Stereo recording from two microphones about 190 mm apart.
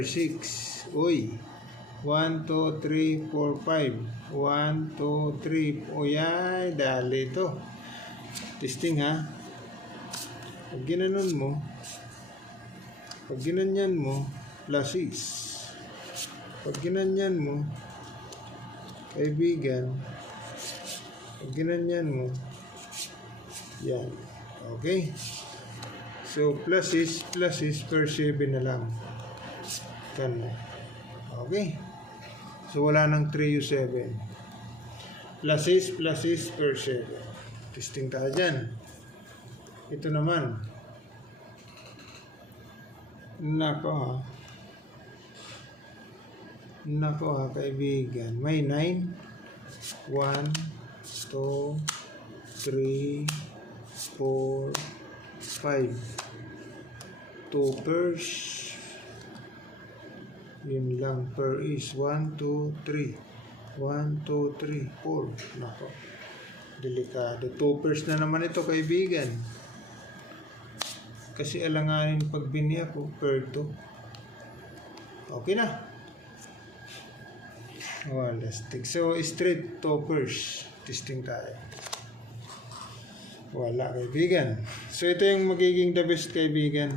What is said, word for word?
six. Uy. one, two, three, four, five. one, two, three. Uy, ay, dali ito. Testing ha. Pag ginanon mo, pag ginanyan mo, plus six. Pag ginanyan mo, kaibigan, pag ginanyan mo, yan. Okay? So, plus is, plus is per seven na lang. Kan mo. Okay? So, wala nang three u seven. Plus is, plus is per seven. Testing tayo dyan. Ito naman. Nako ha. Nako ha, kaibigan. May nine. one, two, three, four, five. two pairs. Yun lang. Per is one, two, three. one, two, three, four. Nako. Delikado. two pairs na naman ito, kaibigan. Kasi alanganin pag biniya ko, per two. Okay na. Oh, let's take. So, straight toppers. Testing tayo. Wala, kaibigan. So, ito yung magiging the best, kaibigan.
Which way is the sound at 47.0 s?
50° left (ahead or behind).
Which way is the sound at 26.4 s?
45° left (ahead or behind).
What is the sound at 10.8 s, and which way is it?
Speech, 40° left (ahead or behind).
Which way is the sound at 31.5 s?
40° left (ahead or behind).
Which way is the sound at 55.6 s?
55° left (ahead or behind).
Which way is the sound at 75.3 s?
40° left (ahead or behind).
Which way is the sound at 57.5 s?
45° left (ahead or behind).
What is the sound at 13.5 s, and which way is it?
Speech, 45° left (ahead or behind).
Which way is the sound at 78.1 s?
45° left (ahead or behind).